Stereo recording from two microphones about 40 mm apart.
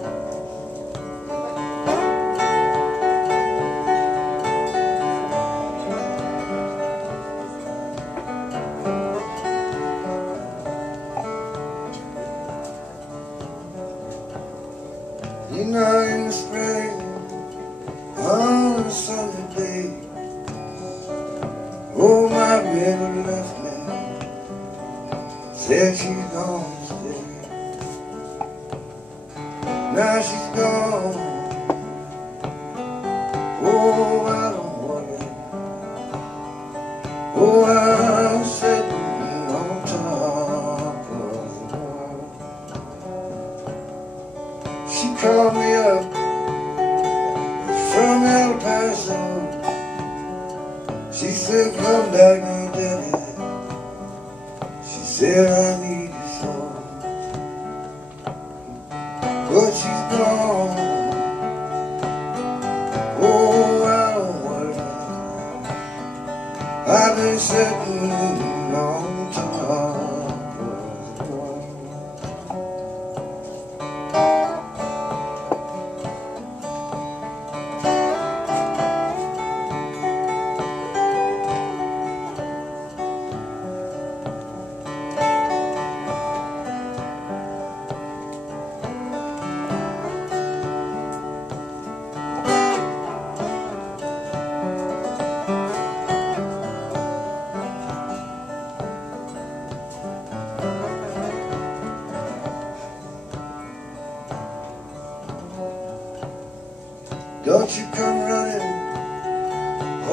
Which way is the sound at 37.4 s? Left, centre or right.
Right.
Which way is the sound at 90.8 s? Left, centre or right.
Centre.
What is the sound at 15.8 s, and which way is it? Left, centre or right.
Music, right.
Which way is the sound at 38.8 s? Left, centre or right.
Centre.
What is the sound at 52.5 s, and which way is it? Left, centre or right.
Music, left.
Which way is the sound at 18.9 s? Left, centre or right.
Right.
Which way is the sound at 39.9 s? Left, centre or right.
Right.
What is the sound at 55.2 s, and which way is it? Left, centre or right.
Music, centre.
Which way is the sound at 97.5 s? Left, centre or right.
Centre.